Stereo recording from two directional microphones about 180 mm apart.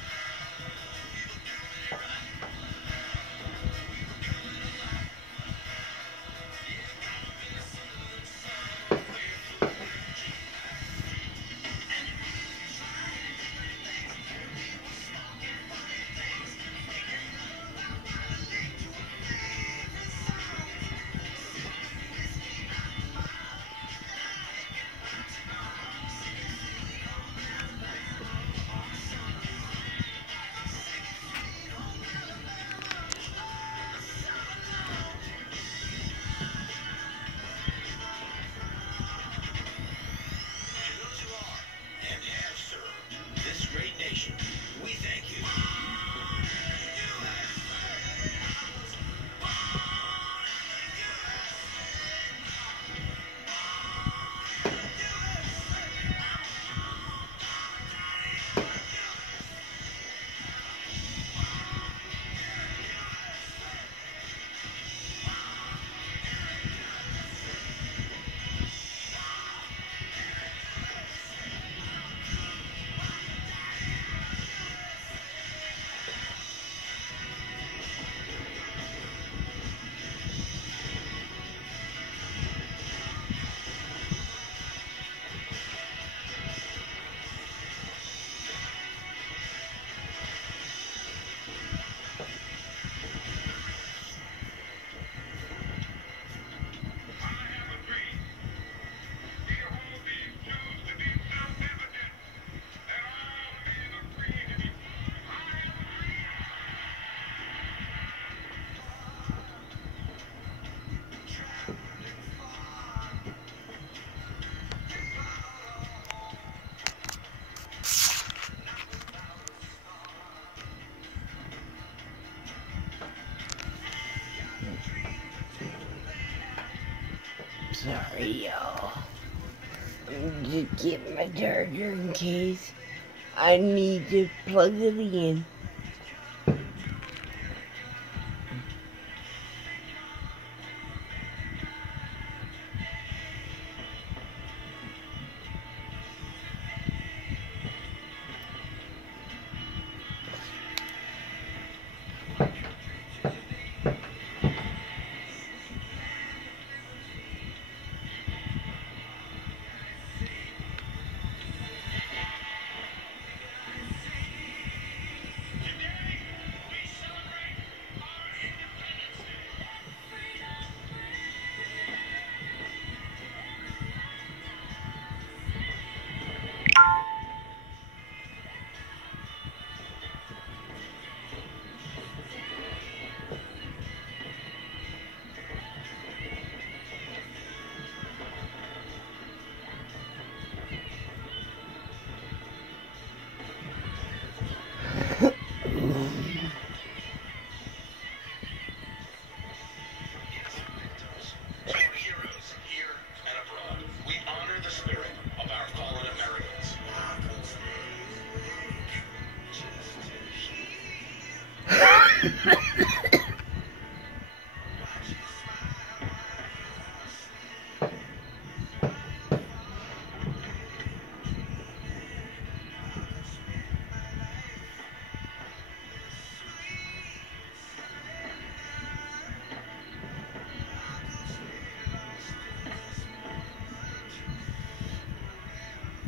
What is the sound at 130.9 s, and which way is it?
Speech, 30° right (ahead or behind).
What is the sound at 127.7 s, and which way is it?
Speech, 25° right (ahead or behind).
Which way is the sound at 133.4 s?
30° right (ahead or behind).